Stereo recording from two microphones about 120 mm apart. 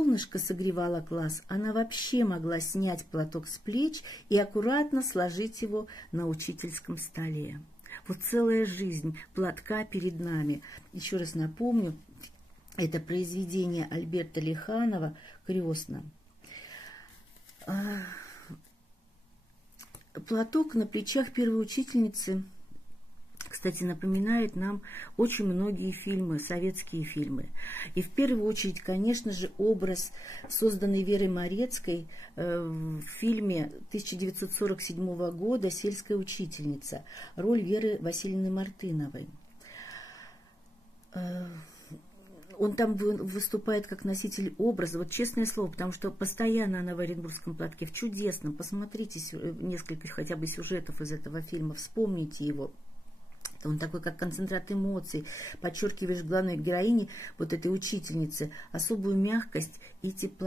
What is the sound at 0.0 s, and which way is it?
A woman's voice, 40° left (ahead or behind).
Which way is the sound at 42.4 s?
30° left (ahead or behind).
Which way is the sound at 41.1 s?
30° left (ahead or behind).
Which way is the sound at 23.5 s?
20° left (ahead or behind).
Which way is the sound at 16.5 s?
35° left (ahead or behind).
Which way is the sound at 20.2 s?
30° left (ahead or behind).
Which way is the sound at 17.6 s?
25° left (ahead or behind).